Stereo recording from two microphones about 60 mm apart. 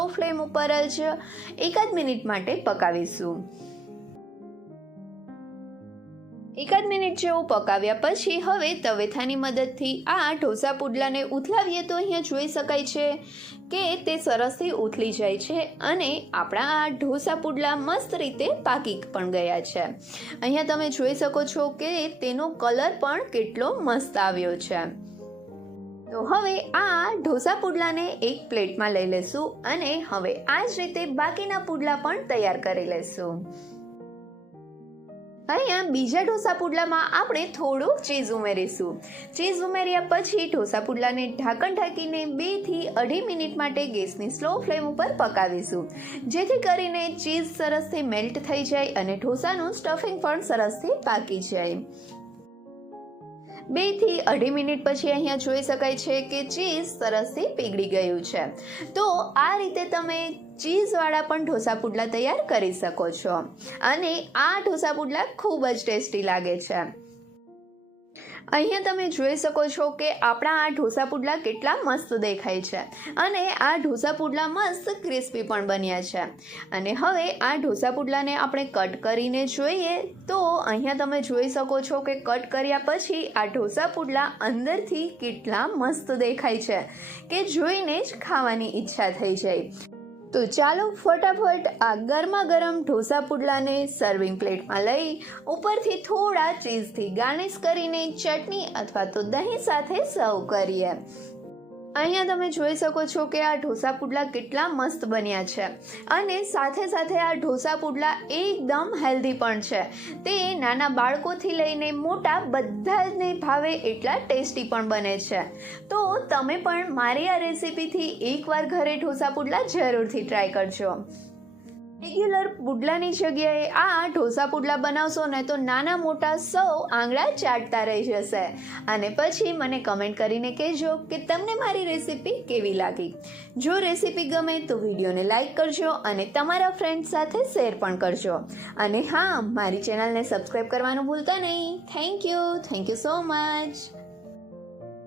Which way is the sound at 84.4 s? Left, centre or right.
Right.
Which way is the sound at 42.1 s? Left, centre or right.
Right.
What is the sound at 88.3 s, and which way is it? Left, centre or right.
A woman's voice, right.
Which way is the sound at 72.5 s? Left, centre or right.
Right.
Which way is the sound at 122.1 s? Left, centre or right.
Right.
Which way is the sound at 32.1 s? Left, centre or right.
Left.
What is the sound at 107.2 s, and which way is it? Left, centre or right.
A woman's voice, left.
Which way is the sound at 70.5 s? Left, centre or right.
Left.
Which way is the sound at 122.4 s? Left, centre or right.
Right.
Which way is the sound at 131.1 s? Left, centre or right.
Right.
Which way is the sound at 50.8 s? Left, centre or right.
Right.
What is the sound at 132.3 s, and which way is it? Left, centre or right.
A woman's voice, right.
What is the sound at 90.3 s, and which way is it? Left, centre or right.
A woman's voice, right.